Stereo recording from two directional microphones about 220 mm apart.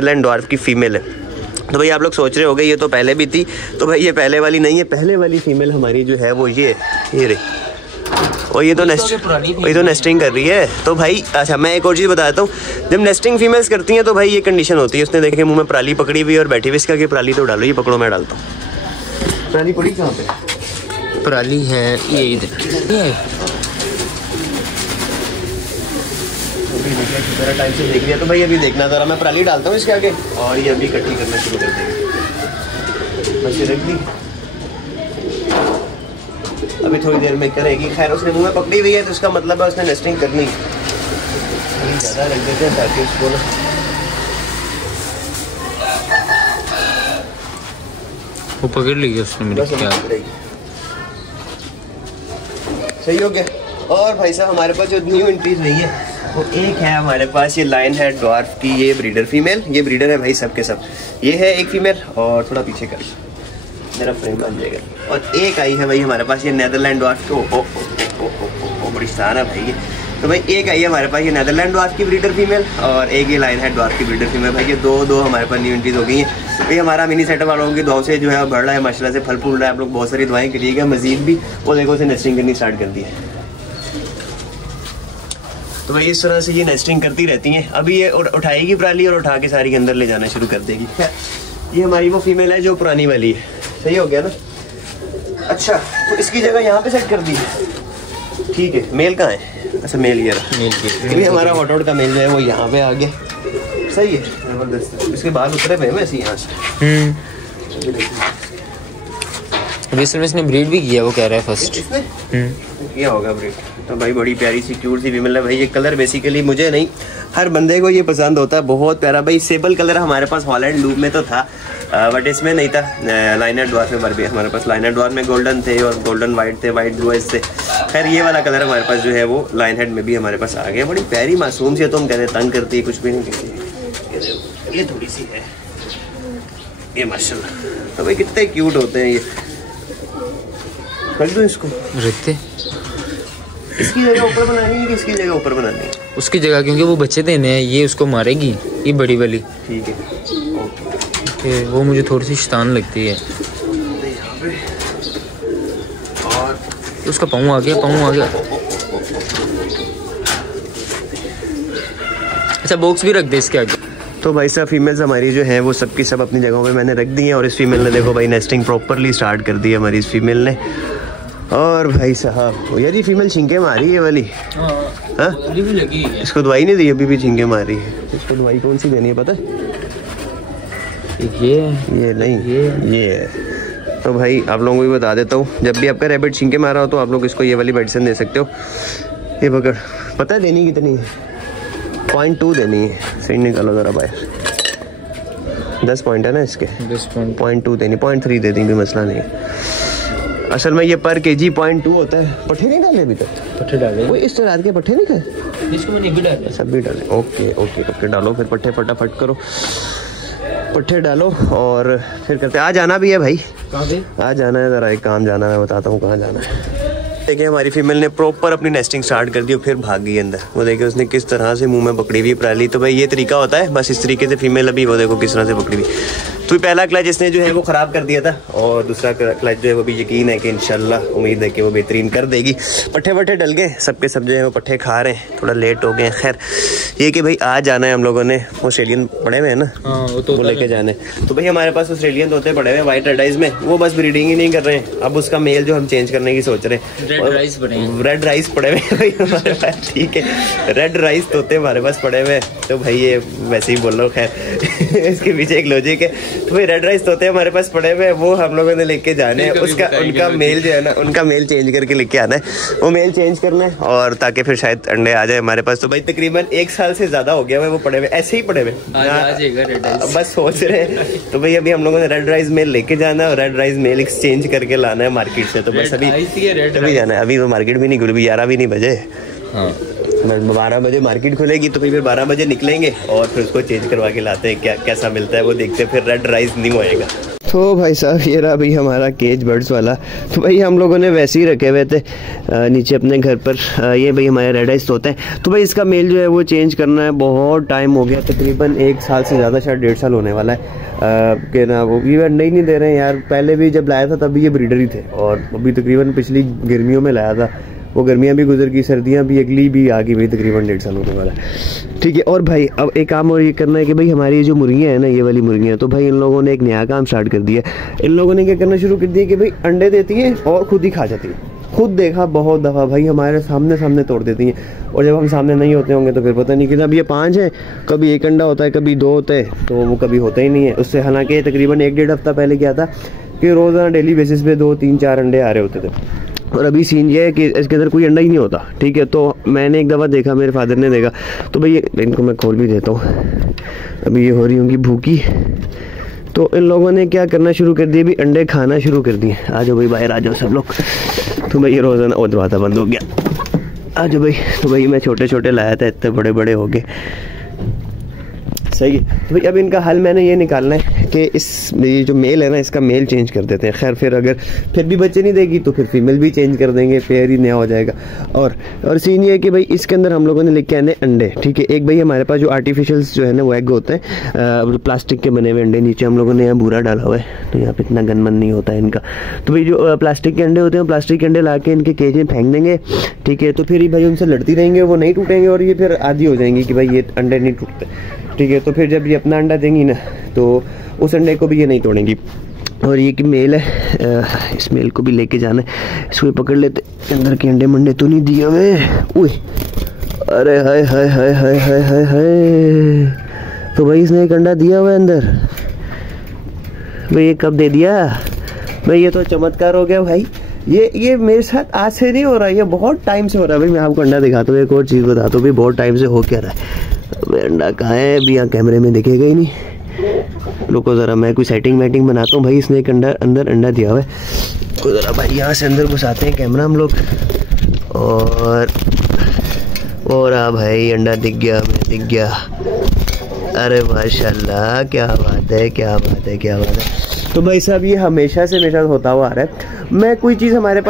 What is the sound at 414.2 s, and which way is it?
Speech, centre (ahead or behind).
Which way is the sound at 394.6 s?
15° left (ahead or behind).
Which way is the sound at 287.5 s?
15° left (ahead or behind).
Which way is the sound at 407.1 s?
5° right (ahead or behind).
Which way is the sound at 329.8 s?
10° right (ahead or behind).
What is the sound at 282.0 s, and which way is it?
A man's voice, 45° left (ahead or behind).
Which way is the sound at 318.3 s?
15° right (ahead or behind).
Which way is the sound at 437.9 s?
5° right (ahead or behind).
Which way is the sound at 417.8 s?
5° right (ahead or behind).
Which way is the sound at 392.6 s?
15° left (ahead or behind).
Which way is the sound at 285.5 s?
Centre (ahead or behind).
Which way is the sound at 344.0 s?
5° right (ahead or behind).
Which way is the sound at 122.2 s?
5° right (ahead or behind).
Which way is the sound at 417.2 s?
Centre (ahead or behind).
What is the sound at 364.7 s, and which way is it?
A man's voice, 20° right (ahead or behind).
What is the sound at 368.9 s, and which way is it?
Speech, 15° left (ahead or behind).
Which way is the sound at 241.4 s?
Centre (ahead or behind).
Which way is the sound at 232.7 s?
20° right (ahead or behind).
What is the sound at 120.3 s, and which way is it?
Speech, 5° left (ahead or behind).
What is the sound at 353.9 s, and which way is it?
Speech, 5° left (ahead or behind).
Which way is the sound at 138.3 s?
5° left (ahead or behind).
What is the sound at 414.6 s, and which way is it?
Speech, 15° right (ahead or behind).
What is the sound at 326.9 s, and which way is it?
Speech, 15° left (ahead or behind).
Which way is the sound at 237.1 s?
10° left (ahead or behind).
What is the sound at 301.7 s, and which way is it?
Speech, 15° right (ahead or behind).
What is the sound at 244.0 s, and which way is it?
Speech, 45° left (ahead or behind).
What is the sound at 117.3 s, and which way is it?
A man's voice, 20° right (ahead or behind).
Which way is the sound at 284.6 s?
45° left (ahead or behind).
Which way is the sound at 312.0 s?
15° left (ahead or behind).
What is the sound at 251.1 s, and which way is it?
Speech, 45° left (ahead or behind).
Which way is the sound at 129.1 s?
5° right (ahead or behind).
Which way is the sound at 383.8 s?
20° right (ahead or behind).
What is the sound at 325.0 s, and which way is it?
Speech, 10° right (ahead or behind).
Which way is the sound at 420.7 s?
Centre (ahead or behind).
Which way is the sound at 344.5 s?
5° left (ahead or behind).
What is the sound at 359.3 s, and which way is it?
A man's voice, 5° right (ahead or behind).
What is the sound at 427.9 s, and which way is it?
Speech, 10° left (ahead or behind).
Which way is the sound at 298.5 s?
10° right (ahead or behind).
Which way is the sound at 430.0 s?
5° left (ahead or behind).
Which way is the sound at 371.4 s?
15° left (ahead or behind).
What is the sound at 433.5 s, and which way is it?
Speech, 5° left (ahead or behind).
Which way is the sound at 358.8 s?
20° right (ahead or behind).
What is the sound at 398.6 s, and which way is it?
Speech, 10° right (ahead or behind).